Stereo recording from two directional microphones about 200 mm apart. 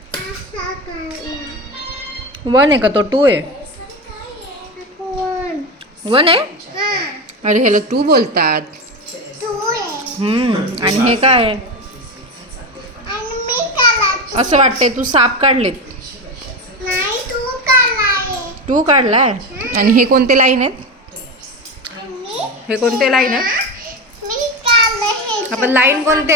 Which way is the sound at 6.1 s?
30° right (ahead or behind).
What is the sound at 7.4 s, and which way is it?
A woman's voice, 40° right (ahead or behind).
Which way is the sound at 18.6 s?
40° right (ahead or behind).